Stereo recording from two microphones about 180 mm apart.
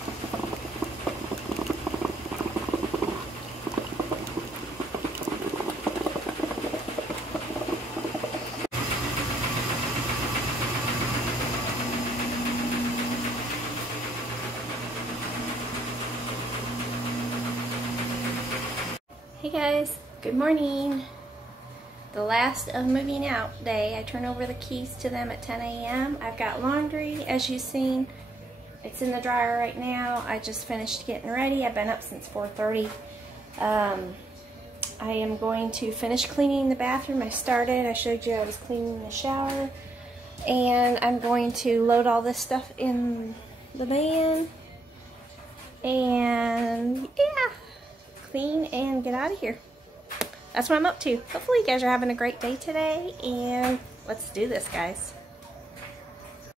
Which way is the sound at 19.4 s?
Centre (ahead or behind).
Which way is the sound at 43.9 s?
35° left (ahead or behind).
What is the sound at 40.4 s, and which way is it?
A woman's voice, 10° right (ahead or behind).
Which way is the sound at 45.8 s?
10° right (ahead or behind).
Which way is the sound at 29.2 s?
10° right (ahead or behind).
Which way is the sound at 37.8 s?
10° right (ahead or behind).